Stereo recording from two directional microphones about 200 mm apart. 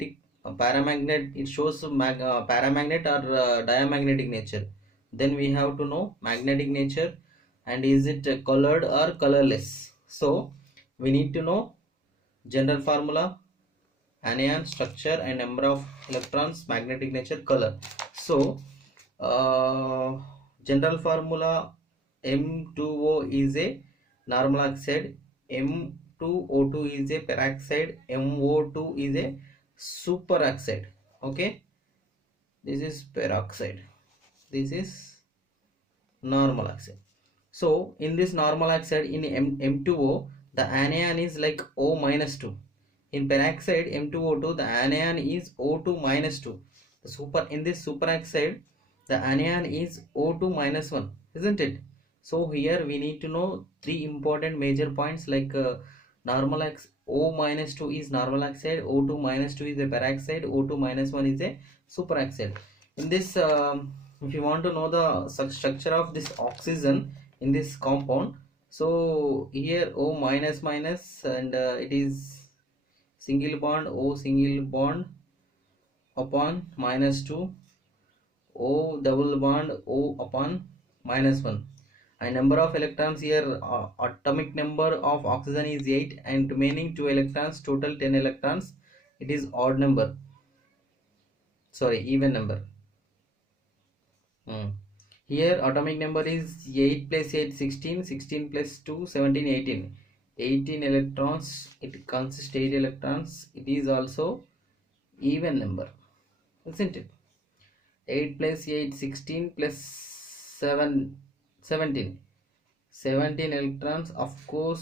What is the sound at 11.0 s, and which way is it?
Speech, 45° left (ahead or behind).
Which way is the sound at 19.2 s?
45° left (ahead or behind).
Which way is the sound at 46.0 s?
45° left (ahead or behind).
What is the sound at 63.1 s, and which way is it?
Speech, 45° left (ahead or behind).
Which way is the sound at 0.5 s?
45° left (ahead or behind).